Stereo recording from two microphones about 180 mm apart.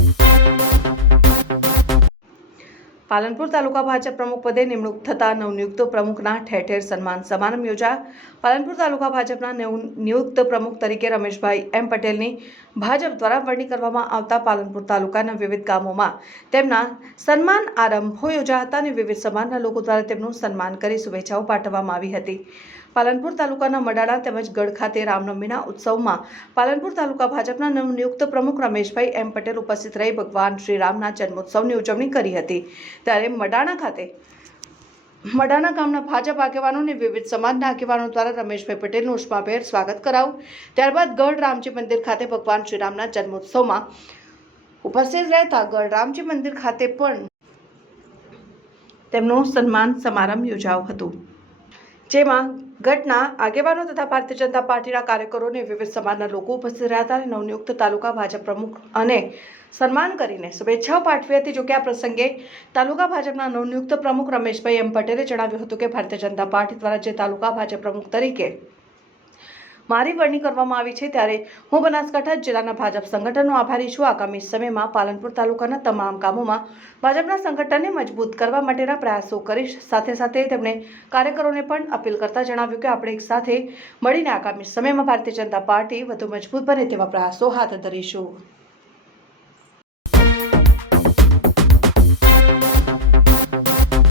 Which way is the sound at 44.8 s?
20° right (ahead or behind).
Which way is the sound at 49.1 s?
5° right (ahead or behind).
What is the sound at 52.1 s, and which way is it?
A woman's voice, 10° right (ahead or behind).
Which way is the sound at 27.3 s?
15° left (ahead or behind).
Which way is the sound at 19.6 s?
20° left (ahead or behind).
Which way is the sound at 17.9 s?
Centre (ahead or behind).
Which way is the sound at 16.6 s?
15° left (ahead or behind).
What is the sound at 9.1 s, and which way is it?
A woman's voice, 10° left (ahead or behind).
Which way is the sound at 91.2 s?
Centre (ahead or behind).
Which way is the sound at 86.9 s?
30° right (ahead or behind).